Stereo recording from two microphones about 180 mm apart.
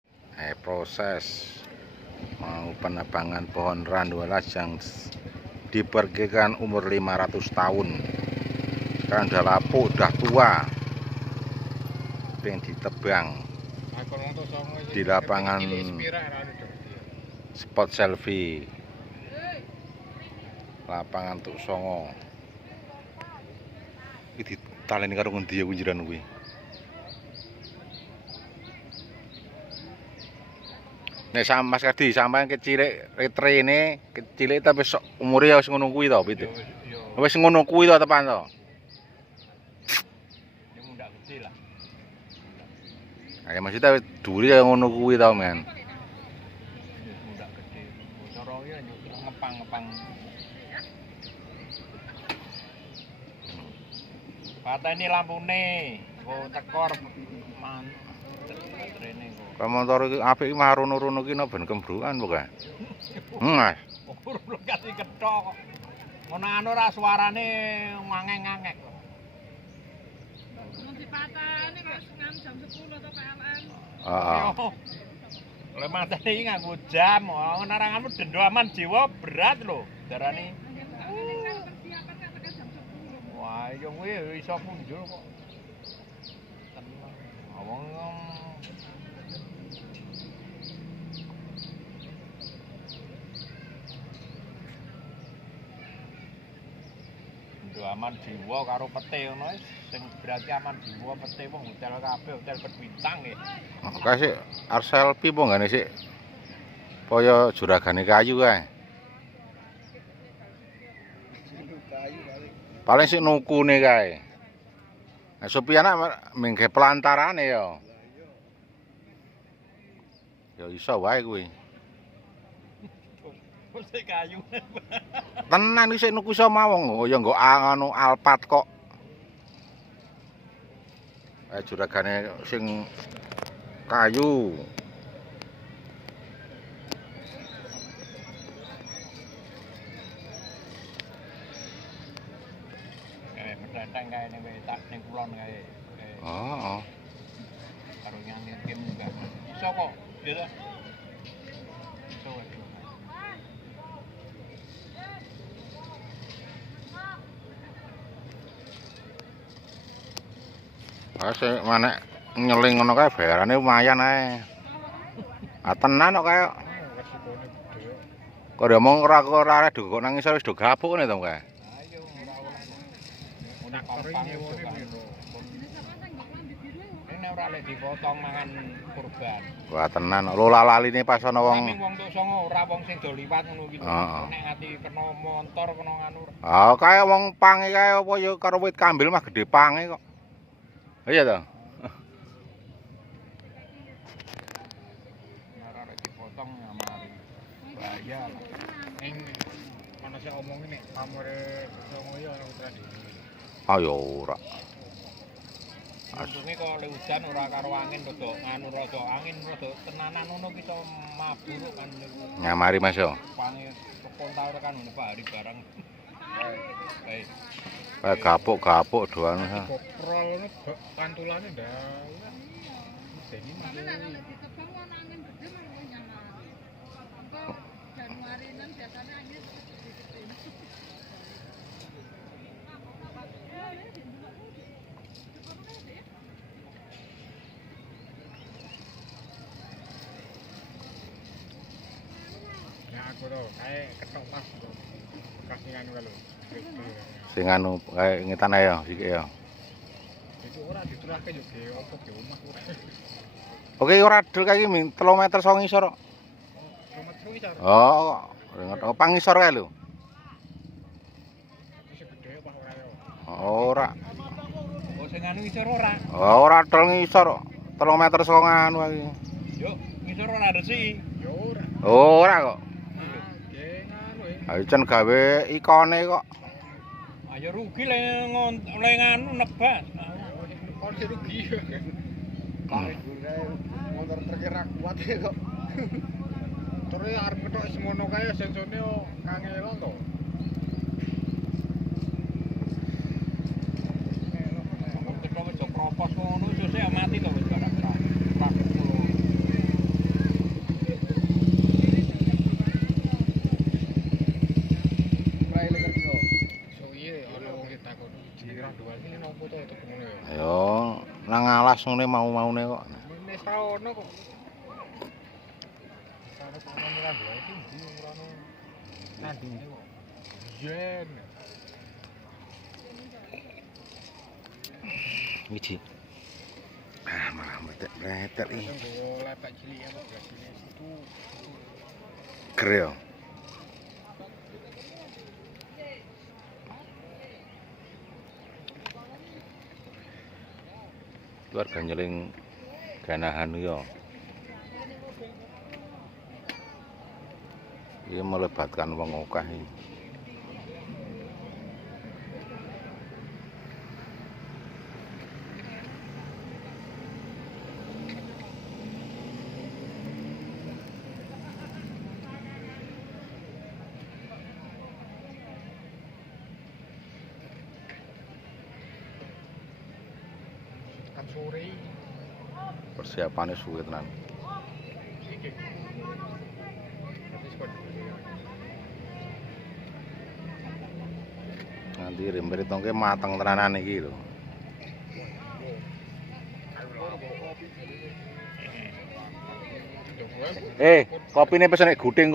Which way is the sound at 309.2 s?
70° left (ahead or behind).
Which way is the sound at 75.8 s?
45° right (ahead or behind).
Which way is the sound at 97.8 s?
35° right (ahead or behind).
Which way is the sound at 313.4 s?
80° left.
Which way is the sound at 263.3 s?
15° left (ahead or behind).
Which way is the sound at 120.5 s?
20° left (ahead or behind).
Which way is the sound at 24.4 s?
15° right (ahead or behind).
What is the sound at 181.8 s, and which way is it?
Speech, 45° right (ahead or behind).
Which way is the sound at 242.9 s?
60° left (ahead or behind).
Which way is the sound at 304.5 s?
60° right (ahead or behind).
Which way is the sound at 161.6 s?
Centre (ahead or behind).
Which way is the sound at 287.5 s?
65° left (ahead or behind).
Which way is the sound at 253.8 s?
15° left (ahead or behind).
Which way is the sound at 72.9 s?
65° left (ahead or behind).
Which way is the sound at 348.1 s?
20° left (ahead or behind).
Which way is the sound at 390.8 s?
10° right (ahead or behind).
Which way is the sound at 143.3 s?
45° right (ahead or behind).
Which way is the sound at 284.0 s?
55° right (ahead or behind).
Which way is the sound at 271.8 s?
5° left (ahead or behind).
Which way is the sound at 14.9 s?
10° left (ahead or behind).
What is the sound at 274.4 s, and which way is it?
Speech, 10° left (ahead or behind).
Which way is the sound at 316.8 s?
15° left (ahead or behind).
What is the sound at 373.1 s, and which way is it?
Speech, 10° left (ahead or behind).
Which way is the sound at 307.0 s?
75° left (ahead or behind).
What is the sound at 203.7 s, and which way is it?
Speech, 15° left (ahead or behind).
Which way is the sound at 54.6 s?
45° right (ahead or behind).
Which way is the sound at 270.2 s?
45° right (ahead or behind).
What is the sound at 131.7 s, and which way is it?
A man's voice, 15° left (ahead or behind).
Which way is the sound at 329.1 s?
80° left.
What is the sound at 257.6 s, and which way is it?
Speech, 20° left (ahead or behind).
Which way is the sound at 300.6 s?
25° right (ahead or behind).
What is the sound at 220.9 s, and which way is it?
Speech, 85° left.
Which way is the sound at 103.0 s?
55° right (ahead or behind).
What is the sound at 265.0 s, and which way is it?
Speech, 45° right (ahead or behind).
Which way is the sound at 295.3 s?
50° right (ahead or behind).